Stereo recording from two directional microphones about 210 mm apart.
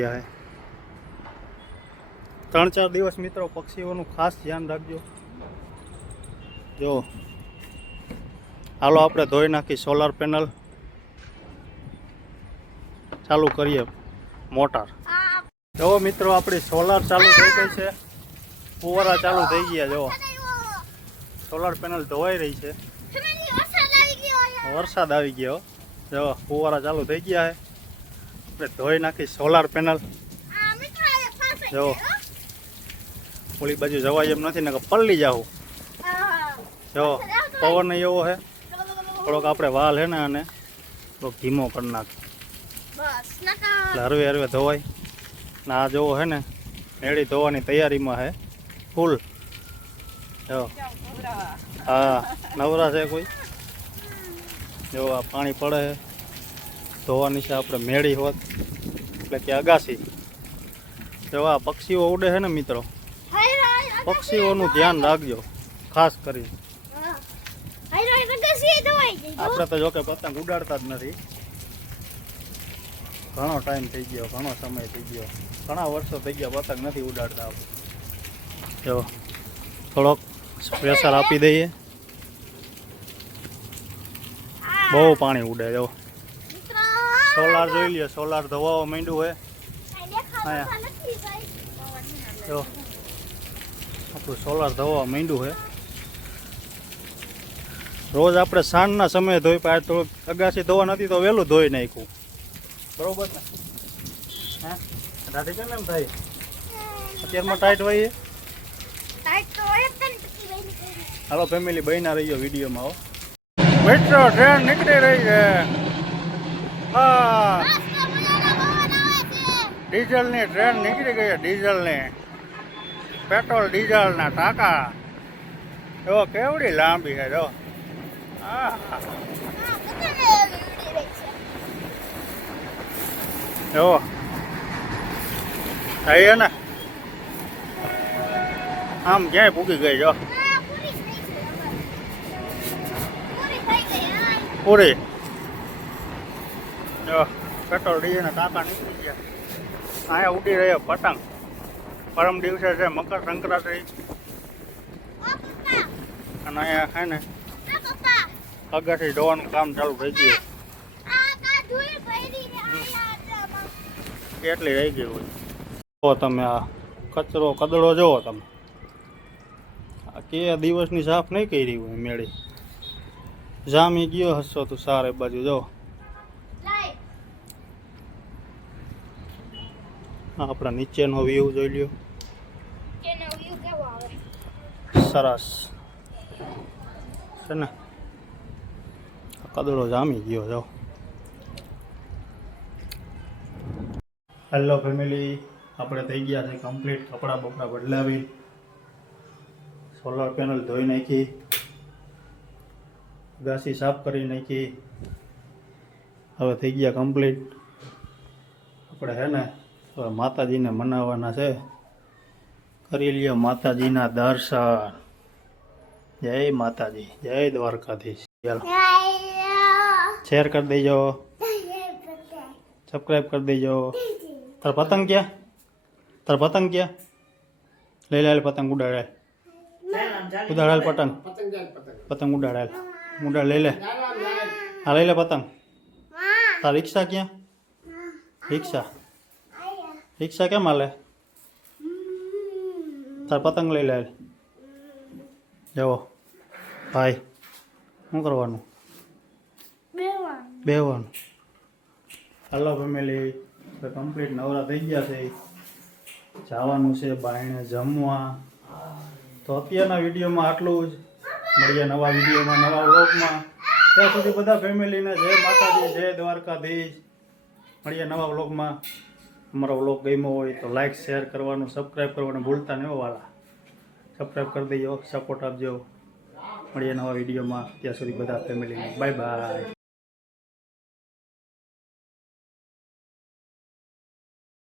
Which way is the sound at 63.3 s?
40° left (ahead or behind).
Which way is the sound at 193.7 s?
Centre (ahead or behind).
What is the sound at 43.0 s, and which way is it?
Speech, 50° right (ahead or behind).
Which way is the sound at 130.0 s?
45° right (ahead or behind).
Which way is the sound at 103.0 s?
15° left (ahead or behind).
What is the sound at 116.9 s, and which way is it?
Speech, centre (ahead or behind).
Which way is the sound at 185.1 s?
5° left (ahead or behind).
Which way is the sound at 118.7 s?
15° right (ahead or behind).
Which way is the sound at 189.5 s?
Centre (ahead or behind).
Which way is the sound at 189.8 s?
Centre (ahead or behind).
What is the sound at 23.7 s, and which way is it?
Children playing, 60° right (ahead or behind).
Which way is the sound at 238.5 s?
Centre (ahead or behind).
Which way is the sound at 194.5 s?
10° left (ahead or behind).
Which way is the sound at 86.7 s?
15° left (ahead or behind).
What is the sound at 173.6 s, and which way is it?
Speech, centre (ahead or behind).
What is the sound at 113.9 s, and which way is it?
Speech, centre (ahead or behind).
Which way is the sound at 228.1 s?
Centre (ahead or behind).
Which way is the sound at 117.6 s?
20° right (ahead or behind).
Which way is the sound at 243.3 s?
5° left (ahead or behind).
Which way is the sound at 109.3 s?
40° right (ahead or behind).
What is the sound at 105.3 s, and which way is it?
Speech, 10° left (ahead or behind).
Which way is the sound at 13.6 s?
5° right (ahead or behind).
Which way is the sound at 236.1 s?
Centre (ahead or behind).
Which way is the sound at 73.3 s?
15° left (ahead or behind).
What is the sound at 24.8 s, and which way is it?
Speech, 5° right (ahead or behind).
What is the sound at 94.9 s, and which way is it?
Speech, 5° right (ahead or behind).